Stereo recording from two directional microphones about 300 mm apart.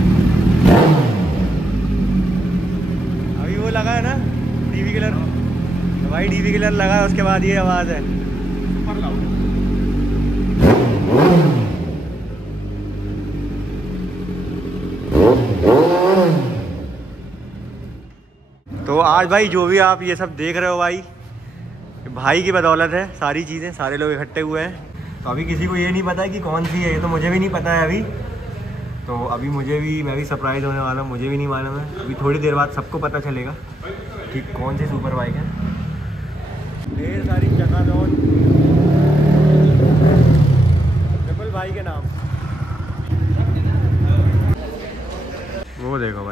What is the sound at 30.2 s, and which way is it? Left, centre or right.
A man's voice, centre.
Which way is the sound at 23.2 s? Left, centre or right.
Centre.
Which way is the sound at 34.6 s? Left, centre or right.
Centre.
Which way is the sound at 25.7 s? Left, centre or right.
Centre.